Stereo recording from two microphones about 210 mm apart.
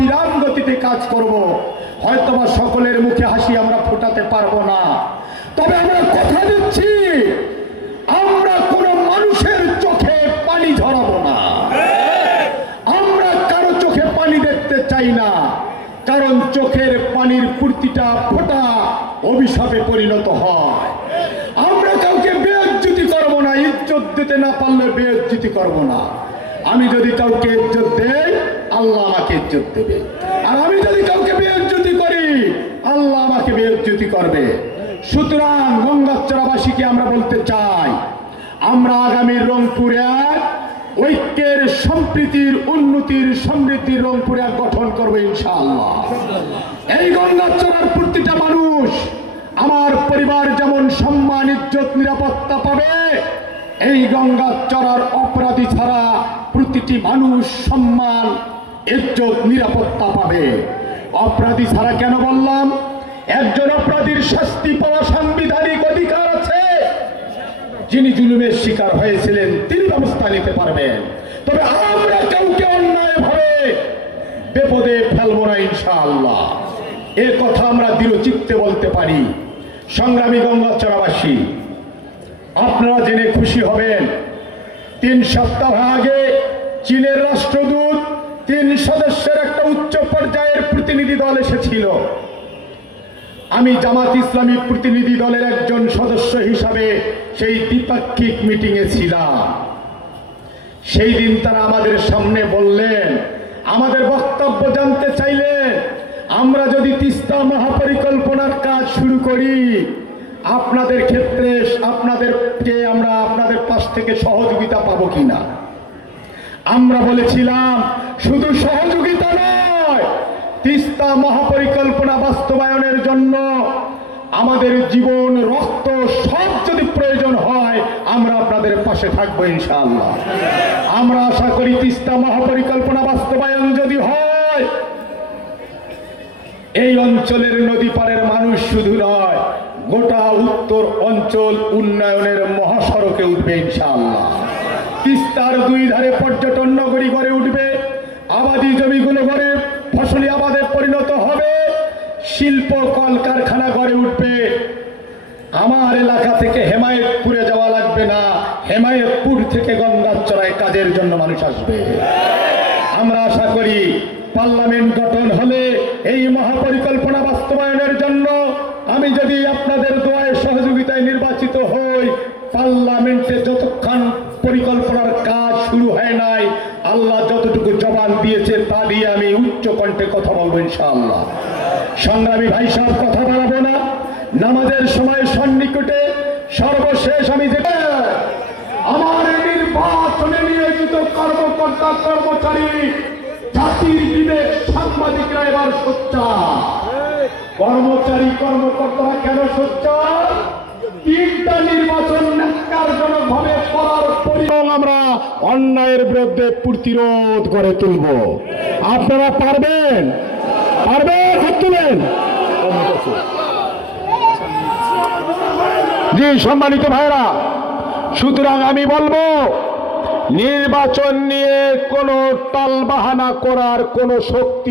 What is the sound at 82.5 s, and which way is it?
A man's voice, 55° right (ahead or behind).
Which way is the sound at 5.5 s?
50° right (ahead or behind).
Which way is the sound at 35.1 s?
55° right (ahead or behind).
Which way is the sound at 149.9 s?
55° right (ahead or behind).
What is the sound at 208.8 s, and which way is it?
A man's voice, 40° right (ahead or behind).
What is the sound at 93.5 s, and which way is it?
A man's voice, 55° right (ahead or behind).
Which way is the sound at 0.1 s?
50° right (ahead or behind).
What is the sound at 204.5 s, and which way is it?
A man's voice, 40° right (ahead or behind).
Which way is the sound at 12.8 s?
55° right (ahead or behind).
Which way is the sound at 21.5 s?
55° right (ahead or behind).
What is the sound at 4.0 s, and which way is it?
A man's voice, 50° right (ahead or behind).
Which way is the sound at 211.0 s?
40° right (ahead or behind).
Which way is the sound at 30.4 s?
50° right (ahead or behind).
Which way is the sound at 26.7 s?
50° right (ahead or behind).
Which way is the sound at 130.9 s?
55° right (ahead or behind).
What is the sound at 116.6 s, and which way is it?
A man's voice, 55° right (ahead or behind).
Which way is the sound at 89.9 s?
55° right (ahead or behind).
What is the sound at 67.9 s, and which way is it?
A man's voice, 55° right (ahead or behind).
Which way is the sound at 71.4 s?
55° right (ahead or behind).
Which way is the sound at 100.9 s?
55° right (ahead or behind).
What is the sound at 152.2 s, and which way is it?
A man's voice, 55° right (ahead or behind).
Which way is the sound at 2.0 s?
50° right (ahead or behind).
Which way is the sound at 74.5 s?
55° right (ahead or behind).